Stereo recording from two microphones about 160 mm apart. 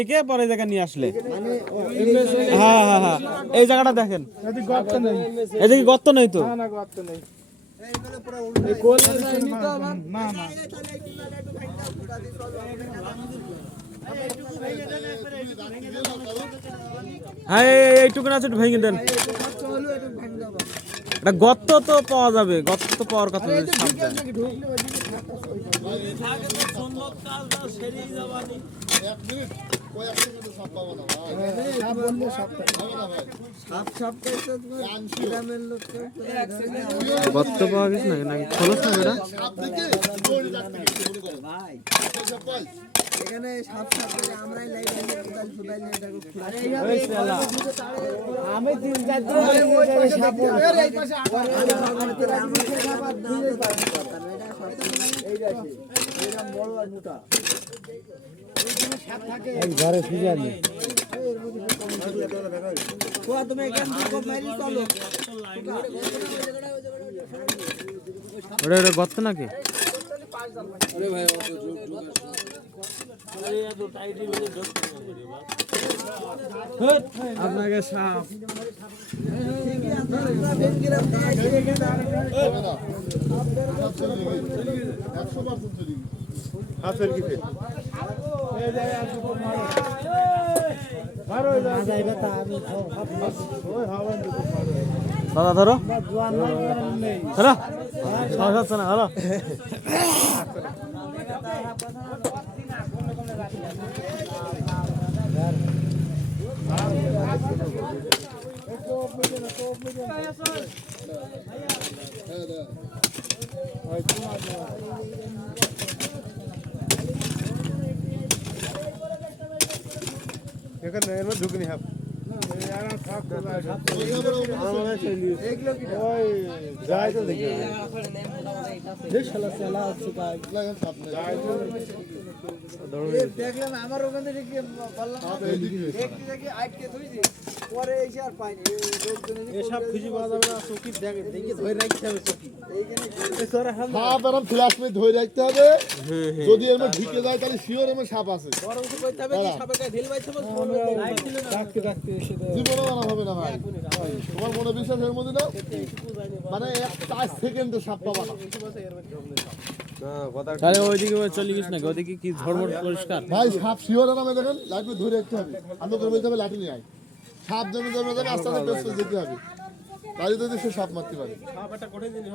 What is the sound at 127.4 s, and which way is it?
Speech, 40° right (ahead or behind).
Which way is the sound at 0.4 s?
40° right (ahead or behind).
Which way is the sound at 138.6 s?
5° right (ahead or behind).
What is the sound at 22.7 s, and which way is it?
Speech, centre (ahead or behind).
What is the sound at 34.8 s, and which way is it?
Speech, 50° right (ahead or behind).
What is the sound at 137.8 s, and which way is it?
Speech, 15° right (ahead or behind).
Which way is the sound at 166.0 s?
25° left (ahead or behind).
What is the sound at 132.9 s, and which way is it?
Speech, 15° right (ahead or behind).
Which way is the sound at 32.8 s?
50° right (ahead or behind).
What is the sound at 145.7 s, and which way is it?
Speech, centre (ahead or behind).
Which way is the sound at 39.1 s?
90° right.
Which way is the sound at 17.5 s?
15° right (ahead or behind).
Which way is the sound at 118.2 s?
Centre (ahead or behind).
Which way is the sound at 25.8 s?
50° right (ahead or behind).